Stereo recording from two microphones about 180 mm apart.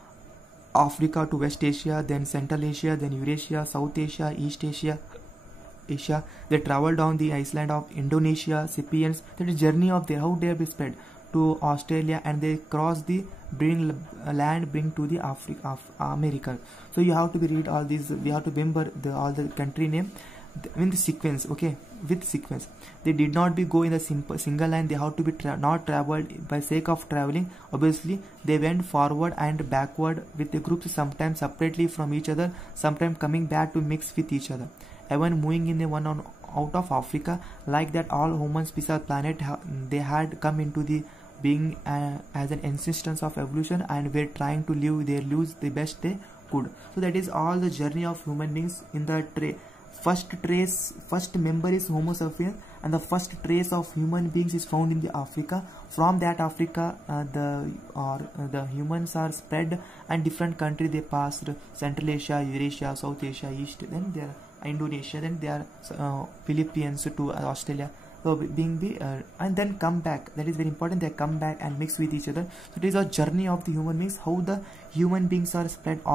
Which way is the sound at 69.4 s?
15° left (ahead or behind).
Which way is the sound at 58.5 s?
10° left (ahead or behind).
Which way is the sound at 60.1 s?
Centre (ahead or behind).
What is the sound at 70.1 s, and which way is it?
Speech, 5° left (ahead or behind).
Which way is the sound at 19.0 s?
20° left (ahead or behind).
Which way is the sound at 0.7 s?
Centre (ahead or behind).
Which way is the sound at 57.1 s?
15° left (ahead or behind).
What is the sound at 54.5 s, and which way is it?
Speech, 30° left (ahead or behind).